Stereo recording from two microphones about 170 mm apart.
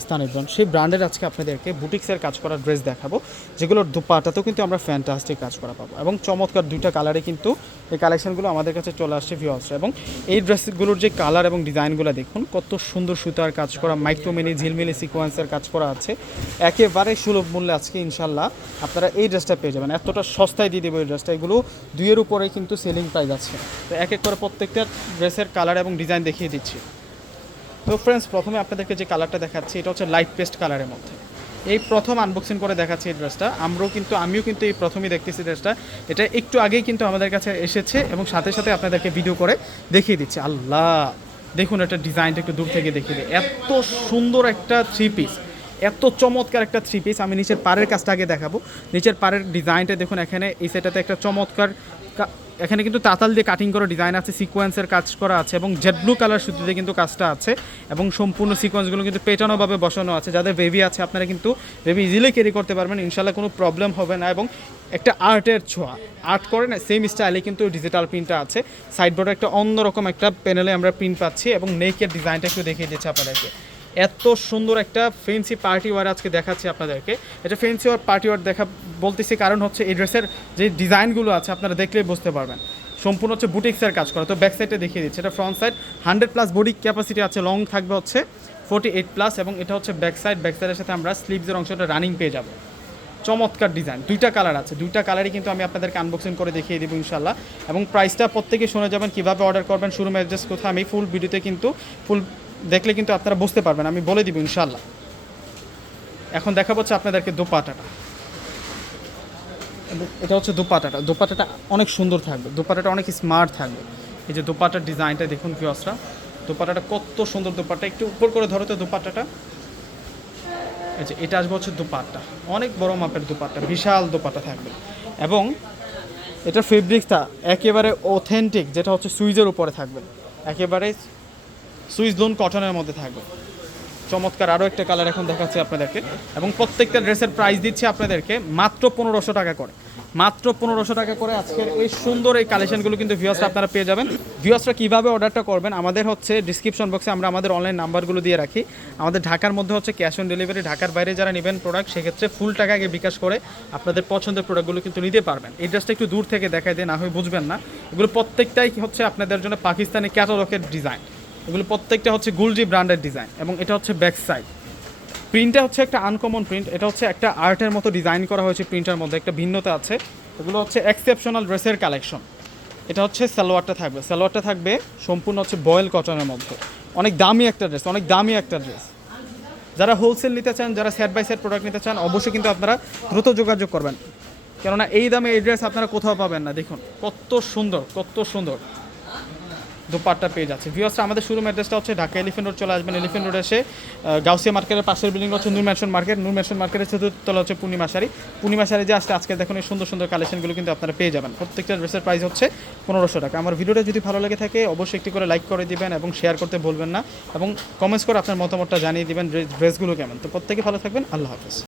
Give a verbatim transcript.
Pakistani brand, সেই ব্র্যান্ডের আজকে আপনাদেরকে বুটিক্সের কাজ করা ড্রেস দেখাবো, যেগুলোর দোপাট্টাতেও কিন্তু আমরা ফ্যান্টাস্টিক কাজ করা পাবো এবং চমৎকার দুইটা কালারে কিন্তু এই কালেকশনগুলো আমাদের কাছে চলে আসছে ভিউয়ার্স। এবং এই ড্রেসগুলোর যে কালার এবং ডিজাইনগুলো দেখুন, কত সুন্দর সুতার কাজ করা, মাইক্রোমিনি ঝিলমিলি সিকোয়েন্সের কাজ করা আছে, একেবারে সুলভ মূল্যে আজকে ইনশাল্লাহ আপনারা এই ড্রেসটা পেয়ে যাবেন। এতটা সস্তায় দিয়ে দেবো এই ড্রেসটা, এগুলো দুইয়ের উপরে কিন্তু সেলিং প্রাইস আছে। তো এক এক করে প্রত্যেকটা ড্রেসের কালার এবং ডিজাইন দেখিয়ে দিচ্ছি। তো ফ্রেন্ডস, প্রথমে আপনাদেরকে যে কালারটা দেখাচ্ছি এটা হচ্ছে লাইট পেস্ট কালারের মধ্যে। এই প্রথম আনবক্সিং করে দেখাচ্ছি এই ড্রেসটা, আমরাও কিন্তু আমিও কিন্তু এই প্রথমেই দেখতেছি ড্রেসটা। এটা একটু আগেই কিন্তু আমাদের কাছে এসেছে এবং সাথে সাথে আপনাদেরকে ভিডিও করে দেখিয়ে দিচ্ছি। আল্লাহ, দেখুন এটা ডিজাইনটা একটু দূর থেকে দেখিয়ে দিই, এত সুন্দর একটা থ্রি পিস, এত চমৎকার একটা থ্রি পিস। আমি নিচের পাড়ের কাজটা আগে দেখাবো। নিচের পাড়ের ডিজাইনটা দেখুন, এখানে এই সেটাতে একটা চমৎকার, এখানে কিন্তু তাতাল দিয়ে কাটিং করা ডিজাইন আছে, সিকোয়েন্সের কাজ করা আছে এবং জেড ব্লু কালার সুতিতে কিন্তু কাজটা আছে এবং সম্পূর্ণ সিকোয়েন্সগুলো কিন্তু পেটানোভাবে বসানো আছে। যাদের বেবি আছে আপনারা কিন্তু বেবি ইজিলি ক্যারি করতে পারবেন, ইনশাল্লাহ কোনো প্রবলেম হবে না। এবং একটা আর্টের ছোঁয়া, আর্ট করে না সেম স্টাইলে কিন্তু ডিজিটাল প্রিন্টটা আছে। সাইডবোর্ডে একটা অন্যরকম একটা প্যানেলে আমরা প্রিন্ট পাচ্ছি এবং নেকের ডিজাইনটা একটু দেখিয়ে দিচ্ছি আপনাদেরকে। এত সুন্দর একটা ফেন্সি পার্টি ওয়ার আজকে দেখাচ্ছি আপনাদেরকে। এটা ফেন্সি ওয়ার পার্টি ওয়ার দেখা বলতেছি কারণ হচ্ছে এই ড্রেসের যে ডিজাইনগুলো আছে আপনারা দেখলেই বুঝতে পারবেন, সম্পূর্ণ হচ্ছে বুটিক্সের কাজ করা। তো ব্যাক সাইডে দেখিয়ে দিচ্ছে, এটা front side hundred plus body capacity আছে, লং থাকবে হচ্ছে ফোর্টি এইট প্লাস এবং এটা হচ্ছে ব্যাক সাইড। ব্যাক সাইডের সাথে আমরা স্লিভসের অংশটা রানিং পেয়ে যাবো। চমৎকার ডিজাইন, দুইটা কালার আছে, দুইটা কালারই কিন্তু আমি আপনাদেরকে আনবক্সিং করে দেখিয়ে দেবো ইনশাল্লাহ। এবং প্রাইসটা প্রত্যেকে শুনে যাবেন, কীভাবে অর্ডার করবেন, শোরুম অ্যাড্রেস কোথায়, আমি ফুল ভিডিওতে কিন্তু ফুল দেখলে কিন্তু আপনারা বুঝতে পারবেন, আমি বলে দিব ইনশাল্লাহ। এখন দেখা হচ্ছে আপনাদেরকে দোপাট্টাটা, এটা হচ্ছে দোপাট্টাটা। দোপাট্টাটা অনেক সুন্দর থাকবে, দোপাট্টাটা অনেক স্মার্ট থাকবে। এই যে দোপাট্টার ডিজাইনটা দেখুন ভিউয়ার্সরা, দোপাট্টাটা কত সুন্দর। দোপাট্টা একটু উপর করে ধরো তো দোপাট্টাটা, এই যে এটা আসবে হচ্ছে দোপাট্টা, অনেক বড় মাপের দোপাট্টা, বিশাল দোপাট্টা থাকবে এবং এটা ফেব্রিক্সটা একেবারে অথেন্টিক, যেটা হচ্ছে সুইজের উপরে থাকবে, একেবারে সুইস লোন কটনের মধ্যে থাকবে। চমৎকার আরও একটা কালার এখন দেখাচ্ছি আপনাদেরকে এবং প্রত্যেকটা ড্রেসের প্রাইস দিচ্ছি আপনাদেরকে মাত্র পনেরোশো টাকা করে, মাত্র পনেরোশো টাকা করে। আজকের এই সুন্দর এই কালেকশনগুলো কিন্তু ভিউয়ার্সরা আপনারা পেয়ে যাবেন। ভিউয়ার্সরা কীভাবে অর্ডারটা করবেন, আমাদের হচ্ছে ডিসক্রিপশন বক্সে আমরা আমাদের অনলাইন নাম্বারগুলো দিয়ে রাখি। আমাদের ঢাকার মধ্যে হচ্ছে ক্যাশ অন ডেলিভারি, ঢাকার বাইরে যারা নেবেন প্রোডাক্ট সেক্ষেত্রে ফুল টাকা আগে বিকাশ করে আপনাদের পছন্দের প্রোডাক্টগুলো কিন্তু নিতে পারবেন। এই ড্রেসটা একটু দূর থেকে দেখাই দিয়ে না হয় বুঝবেন না, এগুলো প্রত্যেকটাই হচ্ছে আপনাদের জন্য পাকিস্তানি ক্যাটালগের ডিজাইন, এগুলো প্রত্যেকটা হচ্ছে গুলজি ব্র্যান্ডের ডিজাইন এবং এটা হচ্ছে ব্যাক সাইড। প্রিন্টটা হচ্ছে একটা আনকমন প্রিন্ট, এটা হচ্ছে একটা আর্টের মতো ডিজাইন করা হয়েছে, প্রিন্টের মধ্যে একটা ভিন্নতা আছে। এগুলো হচ্ছে এক্সেপশনাল ড্রেসের কালেকশন। এটা হচ্ছে সালোয়ারটা থাকবে, সালোয়ারটা থাকবে সম্পূর্ণ হচ্ছে বয়েল কটনের মধ্যে, অনেক দামি একটা ড্রেস, অনেক দামি একটা ড্রেস। যারা হোলসেল নিতে চান, যারা সেট বাই সেট প্রোডাক্ট নিতে চান, অবশ্যই কিন্তু আপনারা দ্রুত যোগাযোগ করবেন, কেননা এই দামে এই ড্রেস আপনারা কোথাও পাবেন না। দেখুন কত সুন্দর, কত সুন্দর দোপাট্টা পেয়ে যাচ্ছে। ভিউয়ার্সরা আমাদের শোরুম অ্যাড্রেসটা হচ্ছে ঢাকা এলিফেন্ট রোড, চলে আসবেন এলিফেন্ট রোড এসে গাউসিয়া মার্কেটের পাশের বিল্ডিং হচ্ছে নূর ম্যানশন মার্কেট, নূর ম্যানশন মার্কেটের চতুর্থতলা হচ্ছে পূর্ণিমা শাড়ি। পূর্ণিমা শাড়ি যে আসছে আজকে দেখুন এই সুন্দর সুন্দর কালেকশনগুলো কিন্তু আপনারা পেয়ে যাবেন। প্রত্যেকটা ড্রেসের প্রাইস হচ্ছে পনেরোশো টাকা। আমার ভিডিওটা যদি ভালো লেগে থাকে অবশ্যই একটি করে লাইক করে দিবেন এবং শেয়ার করতে ভুলবেন না এবং কমেন্টস করে আপনার মতামতটা জানিয়ে দিবেন ড্রেসগুলো কেমন। তো প্রত্যেকে ভালো থাকবেন, আল্লাহ হাফেজ।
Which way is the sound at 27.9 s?
5° left (ahead or behind).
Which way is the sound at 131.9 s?
Centre (ahead or behind).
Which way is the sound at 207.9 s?
Centre (ahead or behind).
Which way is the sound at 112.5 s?
20° left (ahead or behind).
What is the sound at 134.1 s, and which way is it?
Speech, 5° left (ahead or behind).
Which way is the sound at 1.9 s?
10° left (ahead or behind).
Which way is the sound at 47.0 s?
10° left (ahead or behind).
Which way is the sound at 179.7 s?
10° left (ahead or behind).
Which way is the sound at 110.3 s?
30° left (ahead or behind).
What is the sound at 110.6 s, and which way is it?
Speech, 20° left (ahead or behind).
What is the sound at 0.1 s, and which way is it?
Speech, 30° left (ahead or behind).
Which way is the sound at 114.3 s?
10° left (ahead or behind).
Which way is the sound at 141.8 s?
15° left (ahead or behind).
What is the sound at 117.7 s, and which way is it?
Speech, centre (ahead or behind).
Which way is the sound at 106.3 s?
5° left (ahead or behind).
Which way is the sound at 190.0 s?
5° left (ahead or behind).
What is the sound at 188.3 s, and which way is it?
Speech, centre (ahead or behind).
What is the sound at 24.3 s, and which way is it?
Speech, 10° right (ahead or behind).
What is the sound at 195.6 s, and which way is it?
Speech, 10° left (ahead or behind).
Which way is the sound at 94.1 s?
5° left (ahead or behind).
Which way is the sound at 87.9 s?
15° left (ahead or behind).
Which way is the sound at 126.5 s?
15° left (ahead or behind).